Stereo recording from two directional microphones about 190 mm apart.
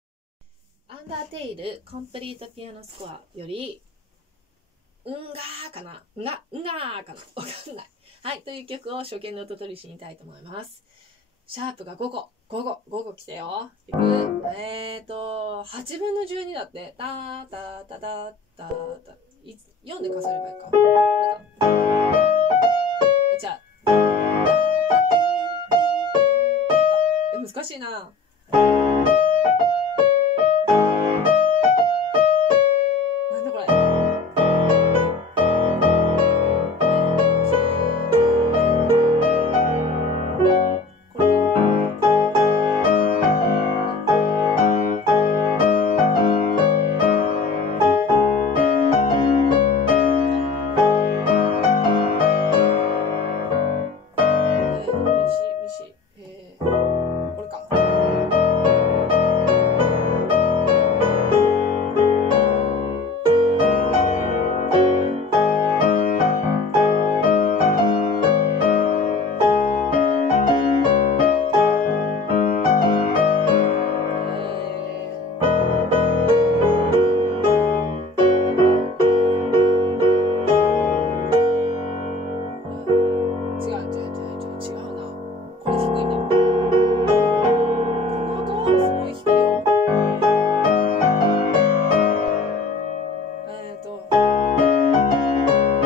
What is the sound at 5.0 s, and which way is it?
A woman's voice, 30° right (ahead or behind).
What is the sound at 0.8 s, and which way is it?
A woman's voice, 30° right (ahead or behind).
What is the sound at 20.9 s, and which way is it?
Keyboard, 45° left (ahead or behind).